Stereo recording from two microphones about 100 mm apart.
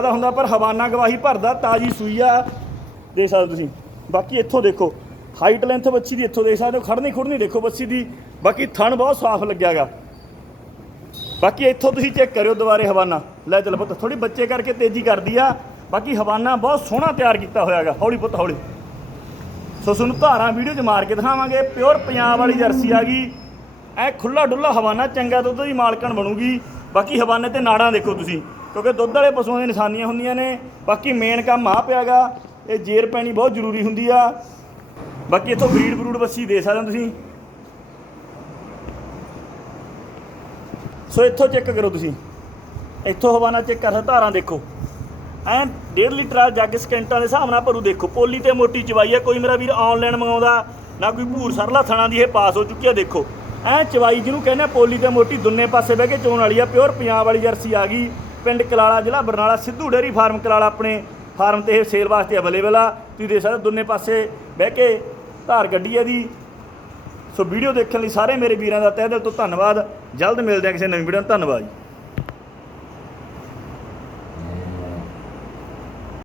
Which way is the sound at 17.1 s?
10° right (ahead or behind).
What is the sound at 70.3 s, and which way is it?
A man's voice, 40° right (ahead or behind).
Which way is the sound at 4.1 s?
50° right (ahead or behind).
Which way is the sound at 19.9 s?
35° right (ahead or behind).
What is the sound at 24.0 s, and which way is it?
A man's voice, 15° right (ahead or behind).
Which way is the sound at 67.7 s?
40° right (ahead or behind).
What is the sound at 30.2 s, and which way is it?
A man's voice, 35° right (ahead or behind).